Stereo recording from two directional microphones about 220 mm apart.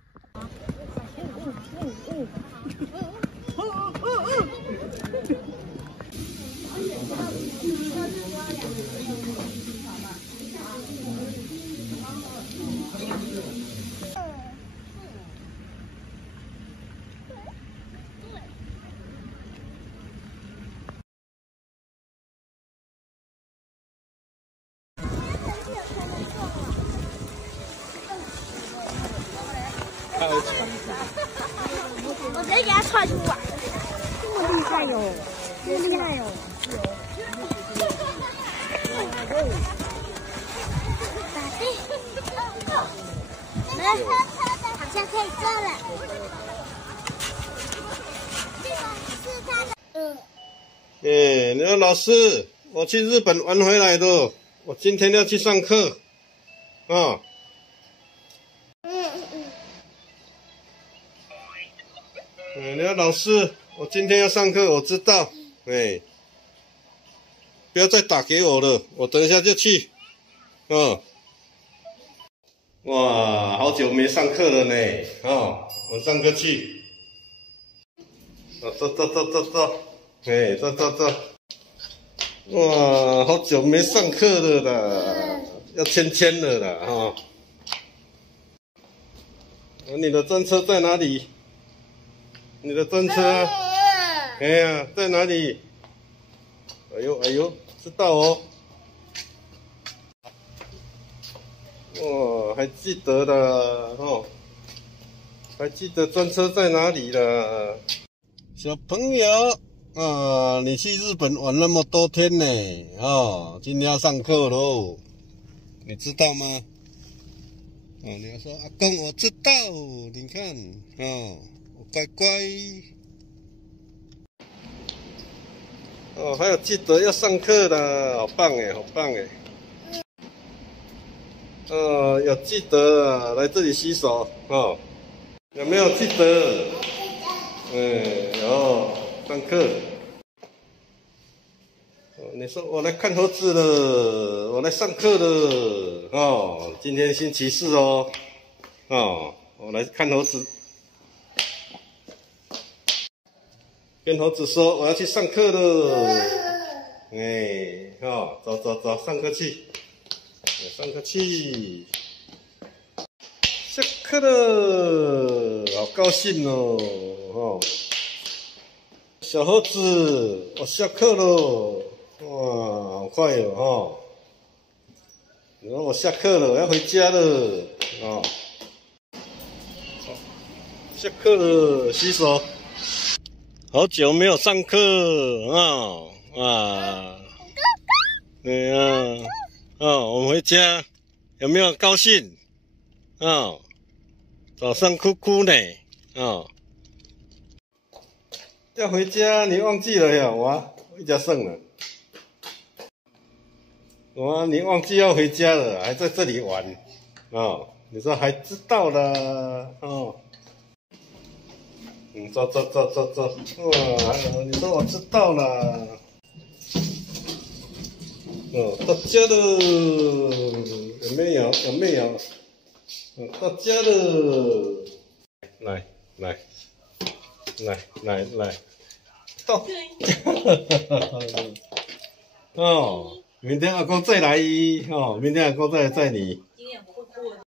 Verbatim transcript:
我直接给他踹出来，这么厉害哟，这么厉害哟！来，好像可以做了。这个是他的。嗯。哎，你说老师，我去日本玩回来的，我今天要去上课，啊。 嗯，你说老师，我今天要上课，我知道。哎，不要再打给我了，我等一下就去。嗯，哇，好久没上课了呢。哦，我上课去。走走走走走走，哎，走走走。哇，好久没上课了啦，要签签了啦，哈、哦。你的专车在哪里？ 你的专车啊？哎呀，在哪里？哎呦哎呦，知道哦。哇，还记得的哦，还记得专车在哪里了？小朋友啊，你去日本玩那么多天呢，哦，今天要上课喽，你知道吗？哦，你要说阿公，我知道，你看哦。 乖乖哦，还有记得要上课的，好棒哎，好棒哎！哦，有记得来这里洗手哦，有没有记得？嗯，有上课。哦，你说我来看猴子了，我来上课了哦，今天星期四哦，哦，我来看猴子。 跟猴子说我要去上课了，哎，哦，走走走，上课去，上课去，下课了，好高兴哦，哦，小猴子，我下课了，哇，好快哦，哦，你说我下课了，我要回家了，哦，下课了，洗手。 好久没有上课啊啊！对呀，哦，我们回家有没有高兴？啊，早上哭哭呢，啊，要回家你忘记了呀？哇，回家剩了，哇，你忘记要回家了，还在这里玩，啊，你说还知道了，哦。 嗯，走走走走走，哇！你说我知道了，哦，到家了，有没有？有没有？哦，到家了，来来来来来，到家，哦，明天阿公再来，哦，明天阿公再来载你。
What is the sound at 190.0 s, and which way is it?
A man's voice, 10° left (ahead or behind).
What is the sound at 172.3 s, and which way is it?
Speech, 15° left (ahead or behind).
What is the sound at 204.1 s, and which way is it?
A man's voice, 5° left (ahead or behind).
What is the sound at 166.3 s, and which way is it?
Speech, centre (ahead or behind).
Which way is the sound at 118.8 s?
45° left (ahead or behind).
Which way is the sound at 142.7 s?
10° left (ahead or behind).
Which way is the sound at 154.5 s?
15° left (ahead or behind).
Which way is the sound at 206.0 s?
10° left (ahead or behind).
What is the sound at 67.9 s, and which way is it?
A man's voice, 20° left (ahead or behind).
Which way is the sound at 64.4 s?
10° left (ahead or behind).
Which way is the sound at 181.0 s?
5° left (ahead or behind).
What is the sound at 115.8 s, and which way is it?
Speech, 45° left (ahead or behind).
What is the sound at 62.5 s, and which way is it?
Speech, centre (ahead or behind).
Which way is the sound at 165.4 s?
10° left (ahead or behind).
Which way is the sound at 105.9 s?
10° left (ahead or behind).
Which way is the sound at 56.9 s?
10° left (ahead or behind).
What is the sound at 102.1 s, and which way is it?
A man's voice, 10° left (ahead or behind).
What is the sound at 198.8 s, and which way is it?
A man's voice, 10° left (ahead or behind).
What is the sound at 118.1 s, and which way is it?
Speech, 45° left (ahead or behind).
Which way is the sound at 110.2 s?
20° left (ahead or behind).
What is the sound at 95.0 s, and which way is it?
A man's voice, 5° left (ahead or behind).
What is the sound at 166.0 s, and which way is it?
A man's voice, 10° left (ahead or behind).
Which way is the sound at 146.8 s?
10° left (ahead or behind).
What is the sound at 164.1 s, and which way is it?
A man's voice, 10° left (ahead or behind).